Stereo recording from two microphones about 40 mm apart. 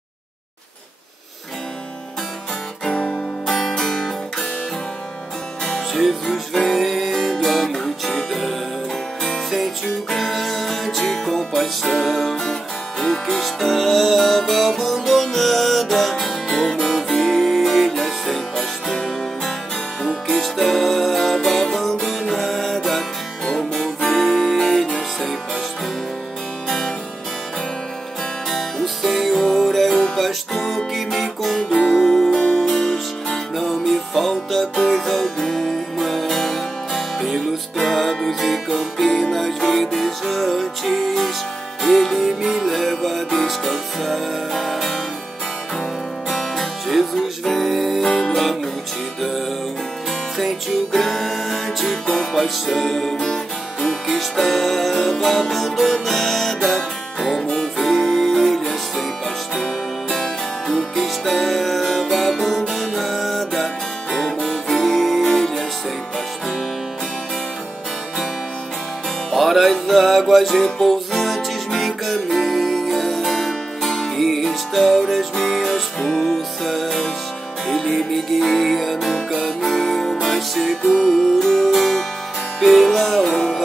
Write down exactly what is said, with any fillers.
Jesus vendo a multidão, sente o grande compaixão, porque estava abandonada como ovelha sem pastor, porque estava abandonada como ovelha sem pastor. O Senhor é o pastor que me conduz, não me falta coisa alguma. Pelos prados e campinas verdejantes, Ele me leva a descansar. Jesus vendo a multidão, sente o grande compaixão, porque estava abandonada como ovelha sem pastor, porque estava abandonada como ovelha sem pastor. Para as águas repousantes me encaminha e restaura as minhas forças. Ele me guia no caminho mais seguro pela honra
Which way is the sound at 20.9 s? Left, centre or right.
Centre.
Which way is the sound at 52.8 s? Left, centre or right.
Centre.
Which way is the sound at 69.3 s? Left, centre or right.
Centre.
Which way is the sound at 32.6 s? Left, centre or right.
Centre.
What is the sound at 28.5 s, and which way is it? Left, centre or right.
Music, centre.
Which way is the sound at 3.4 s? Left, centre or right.
Centre.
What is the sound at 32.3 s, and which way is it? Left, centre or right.
Music, centre.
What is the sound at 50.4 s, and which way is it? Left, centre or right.
Music, centre.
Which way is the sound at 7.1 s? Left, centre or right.
Centre.